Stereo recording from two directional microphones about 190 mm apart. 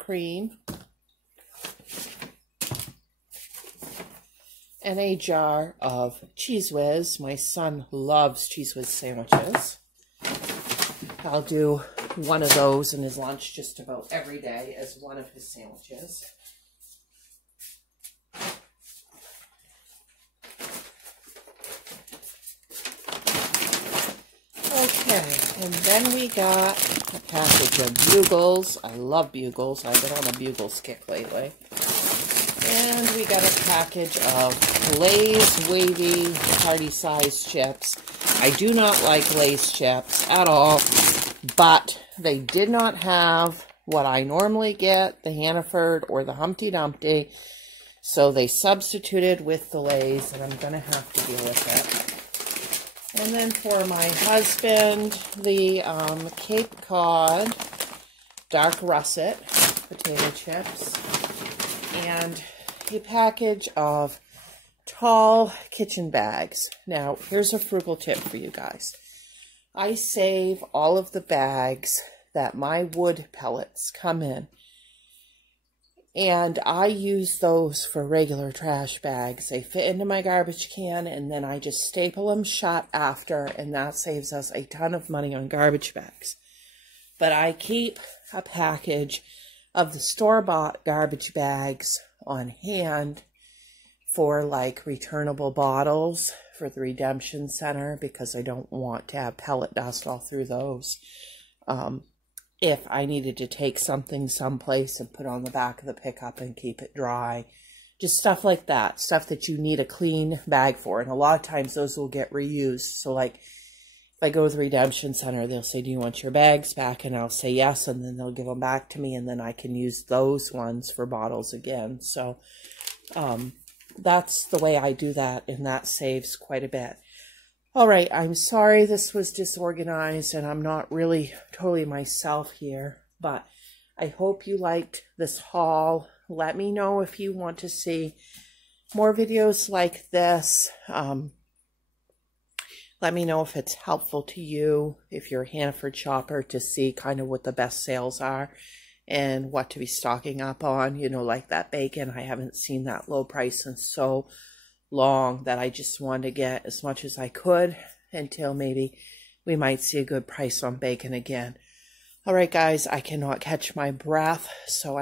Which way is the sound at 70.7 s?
20° right (ahead or behind).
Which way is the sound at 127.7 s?
20° right (ahead or behind).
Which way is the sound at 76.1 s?
25° right (ahead or behind).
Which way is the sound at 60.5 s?
60° right (ahead or behind).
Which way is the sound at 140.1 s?
15° left (ahead or behind).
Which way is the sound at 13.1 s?
35° right (ahead or behind).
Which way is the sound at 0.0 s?
45° right (ahead or behind).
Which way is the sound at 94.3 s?
15° right (ahead or behind).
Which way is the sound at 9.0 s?
55° right (ahead or behind).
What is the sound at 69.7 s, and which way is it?
Speech, 30° right (ahead or behind).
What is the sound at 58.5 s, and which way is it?
Speech, 30° right (ahead or behind).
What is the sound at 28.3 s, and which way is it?
Speech, 25° right (ahead or behind).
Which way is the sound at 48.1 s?
25° right (ahead or behind).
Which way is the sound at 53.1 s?
45° right (ahead or behind).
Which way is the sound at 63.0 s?
25° right (ahead or behind).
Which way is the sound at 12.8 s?
20° right (ahead or behind).